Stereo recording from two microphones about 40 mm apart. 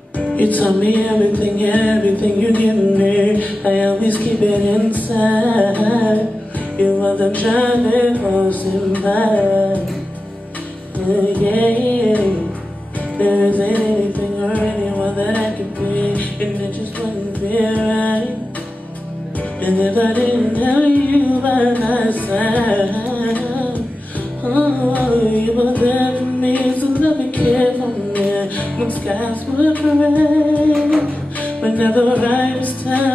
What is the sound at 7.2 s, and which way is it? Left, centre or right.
Music, left.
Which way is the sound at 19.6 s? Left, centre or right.
Left.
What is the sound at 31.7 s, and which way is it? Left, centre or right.
Music, left.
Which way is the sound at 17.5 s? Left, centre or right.
Left.